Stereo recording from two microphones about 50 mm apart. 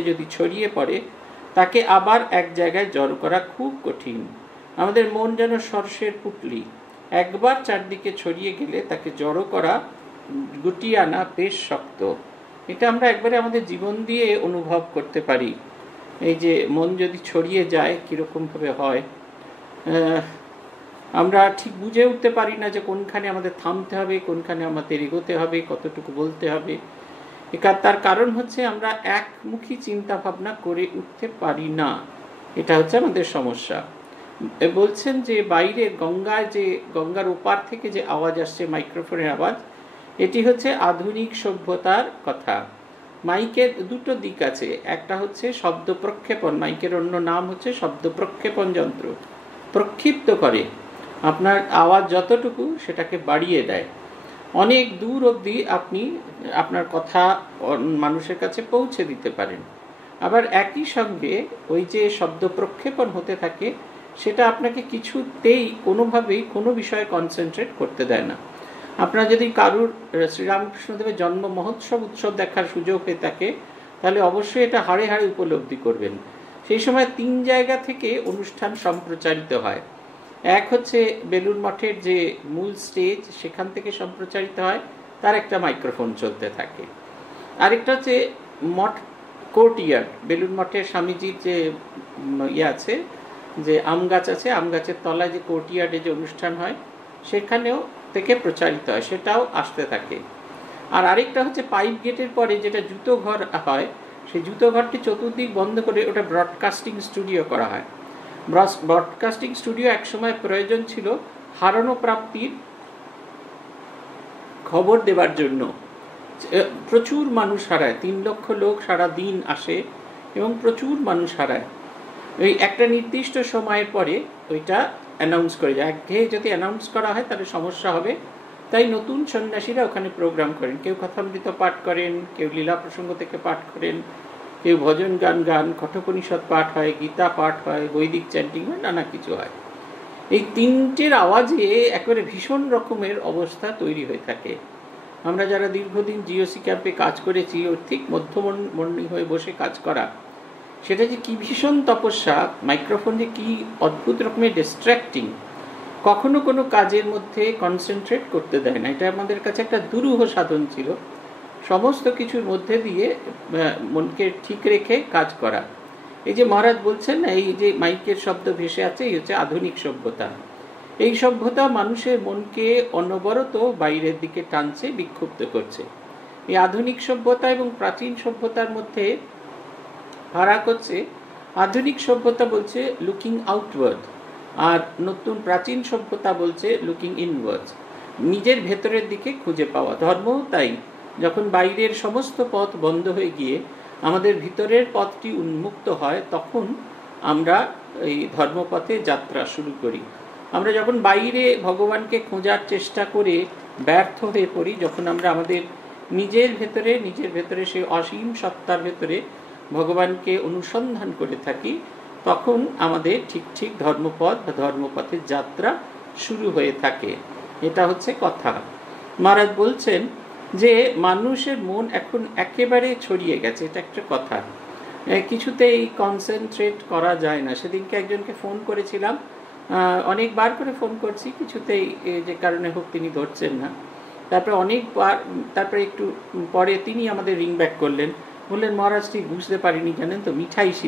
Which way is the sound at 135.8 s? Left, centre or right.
Right.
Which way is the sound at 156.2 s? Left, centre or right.
Centre.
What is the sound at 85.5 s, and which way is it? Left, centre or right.
Speech, right.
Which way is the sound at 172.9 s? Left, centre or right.
Right.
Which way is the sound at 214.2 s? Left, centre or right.
Right.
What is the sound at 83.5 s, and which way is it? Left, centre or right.
Speech, right.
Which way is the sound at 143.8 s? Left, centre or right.
Centre.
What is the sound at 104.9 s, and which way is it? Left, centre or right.
Speech, right.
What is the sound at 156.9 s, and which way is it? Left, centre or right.
Speech, right.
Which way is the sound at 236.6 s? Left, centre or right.
Right.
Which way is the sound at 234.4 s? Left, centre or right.
Centre.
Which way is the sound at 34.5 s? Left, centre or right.
Right.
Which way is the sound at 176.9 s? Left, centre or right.
Right.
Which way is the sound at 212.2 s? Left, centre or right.
Right.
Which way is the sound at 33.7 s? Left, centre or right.
Centre.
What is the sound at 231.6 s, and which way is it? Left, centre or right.
Speech, right.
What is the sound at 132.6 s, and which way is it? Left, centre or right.
Speech, centre.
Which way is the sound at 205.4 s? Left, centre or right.
Right.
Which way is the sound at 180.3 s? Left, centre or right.
Right.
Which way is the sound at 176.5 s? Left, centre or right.
Right.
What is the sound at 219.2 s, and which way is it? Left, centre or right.
Speech, right.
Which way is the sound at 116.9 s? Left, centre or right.
Right.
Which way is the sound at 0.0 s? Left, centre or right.
Right.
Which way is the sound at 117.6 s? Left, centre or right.
Right.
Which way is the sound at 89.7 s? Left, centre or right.
Right.